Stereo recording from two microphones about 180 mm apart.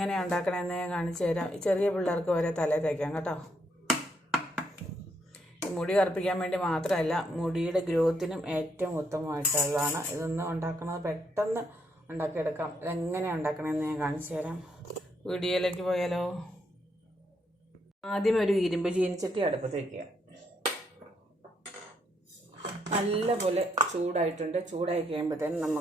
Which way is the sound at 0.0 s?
5° left (ahead or behind).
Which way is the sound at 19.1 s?
20° right (ahead or behind).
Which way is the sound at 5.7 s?
5° left (ahead or behind).